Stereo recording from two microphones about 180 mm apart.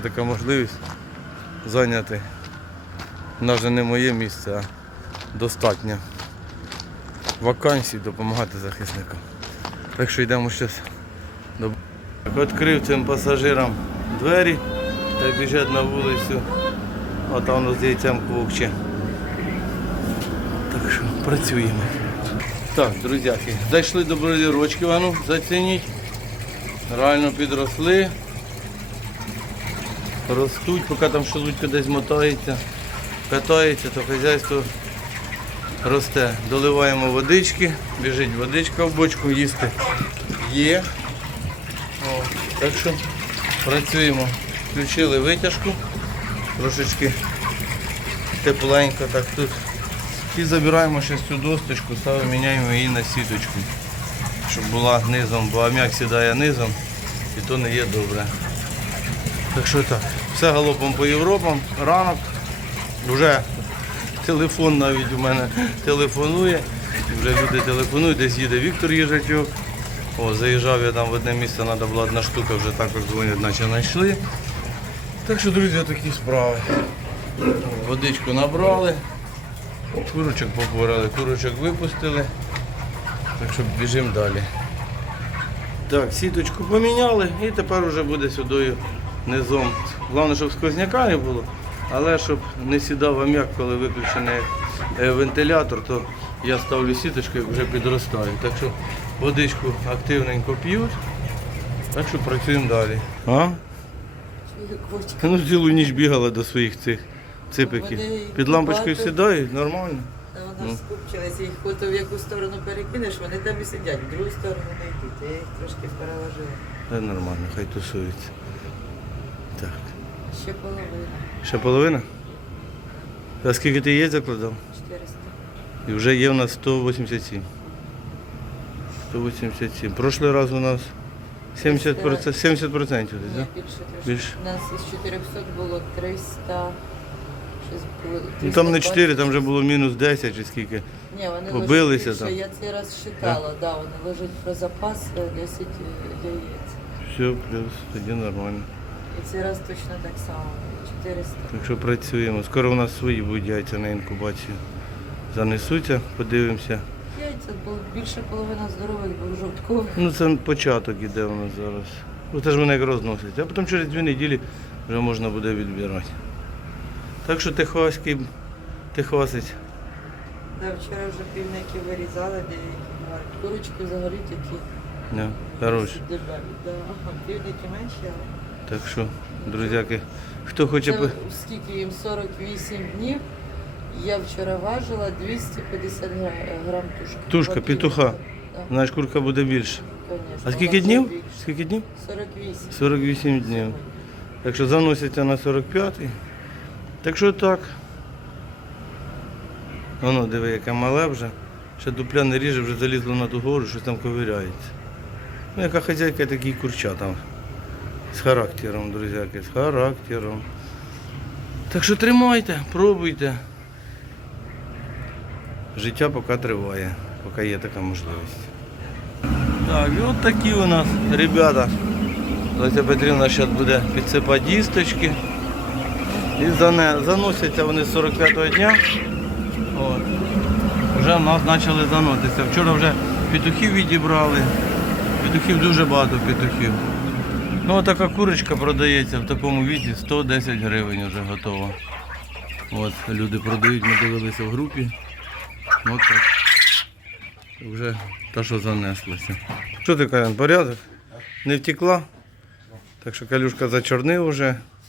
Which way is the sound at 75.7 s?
25° right (ahead or behind).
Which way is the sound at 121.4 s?
5° right (ahead or behind).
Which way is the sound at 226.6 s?
20° right (ahead or behind).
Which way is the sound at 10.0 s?
15° right (ahead or behind).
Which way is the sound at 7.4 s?
10° right (ahead or behind).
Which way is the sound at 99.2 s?
Centre (ahead or behind).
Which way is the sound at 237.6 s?
10° right (ahead or behind).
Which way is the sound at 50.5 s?
5° right (ahead or behind).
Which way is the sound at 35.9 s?
Centre (ahead or behind).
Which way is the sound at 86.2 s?
5° left (ahead or behind).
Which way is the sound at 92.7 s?
5° right (ahead or behind).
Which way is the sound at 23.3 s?
5° right (ahead or behind).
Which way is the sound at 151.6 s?
Centre (ahead or behind).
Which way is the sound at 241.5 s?
25° left (ahead or behind).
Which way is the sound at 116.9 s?
5° left (ahead or behind).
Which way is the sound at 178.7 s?
Centre (ahead or behind).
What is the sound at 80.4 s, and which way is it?
Speech, 5° right (ahead or behind).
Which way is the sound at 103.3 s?
5° right (ahead or behind).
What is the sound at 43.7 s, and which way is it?
Speech, 5° right (ahead or behind).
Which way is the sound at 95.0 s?
10° right (ahead or behind).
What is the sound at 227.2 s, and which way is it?
Turkey, 30° right (ahead or behind).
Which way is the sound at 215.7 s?
Centre (ahead or behind).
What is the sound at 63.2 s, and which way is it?
Speech, centre (ahead or behind).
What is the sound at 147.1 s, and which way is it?
Speech, 10° left (ahead or behind).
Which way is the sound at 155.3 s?
Centre (ahead or behind).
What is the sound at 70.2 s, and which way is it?
Speech, 5° right (ahead or behind).